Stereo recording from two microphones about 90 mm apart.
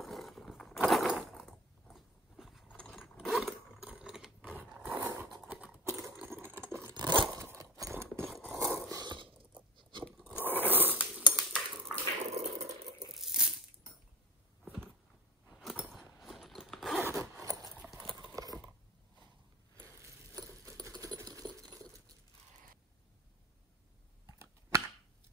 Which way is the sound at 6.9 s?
55° right (ahead or behind).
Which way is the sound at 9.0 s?
60° right (ahead or behind).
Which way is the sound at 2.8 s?
10° left (ahead or behind).